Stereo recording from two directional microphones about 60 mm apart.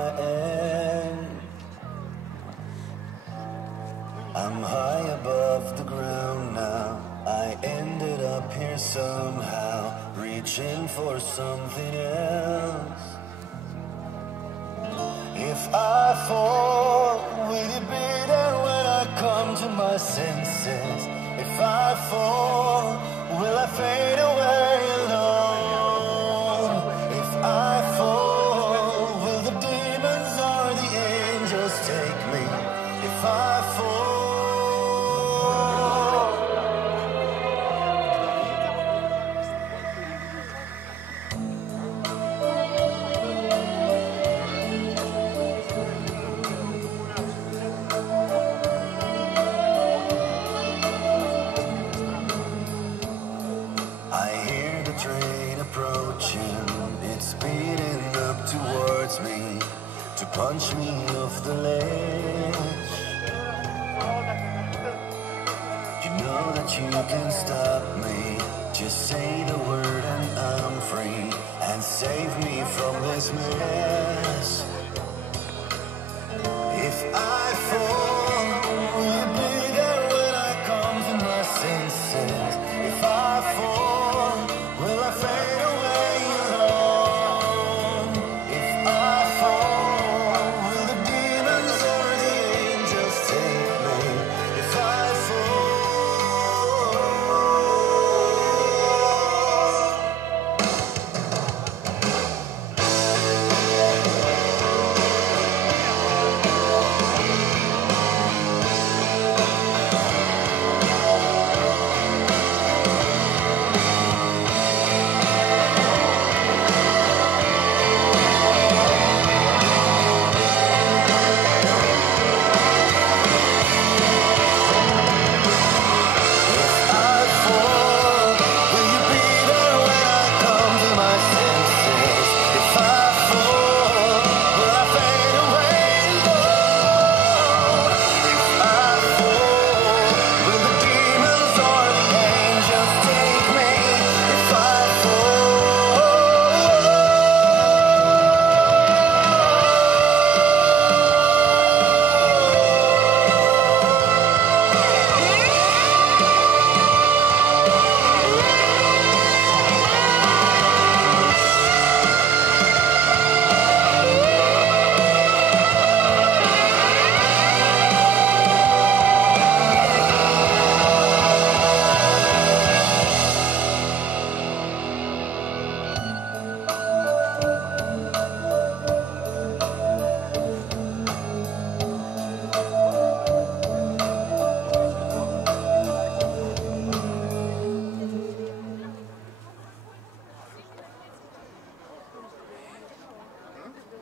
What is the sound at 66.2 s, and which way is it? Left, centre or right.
Music, right.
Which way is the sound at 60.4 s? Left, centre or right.
Right.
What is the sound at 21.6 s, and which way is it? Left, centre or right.
Music, right.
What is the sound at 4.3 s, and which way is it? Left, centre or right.
Mantra, right.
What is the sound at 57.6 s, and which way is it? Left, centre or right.
Music, right.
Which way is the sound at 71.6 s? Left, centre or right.
Right.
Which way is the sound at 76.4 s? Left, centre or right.
Right.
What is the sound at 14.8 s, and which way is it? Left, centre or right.
Music, right.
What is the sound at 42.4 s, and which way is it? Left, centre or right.
Music, right.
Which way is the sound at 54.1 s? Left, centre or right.
Right.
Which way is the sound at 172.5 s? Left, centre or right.
Right.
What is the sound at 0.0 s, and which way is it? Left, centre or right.
Music, right.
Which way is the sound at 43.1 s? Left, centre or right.
Right.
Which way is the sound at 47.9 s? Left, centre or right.
Right.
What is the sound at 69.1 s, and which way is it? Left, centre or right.
Music, right.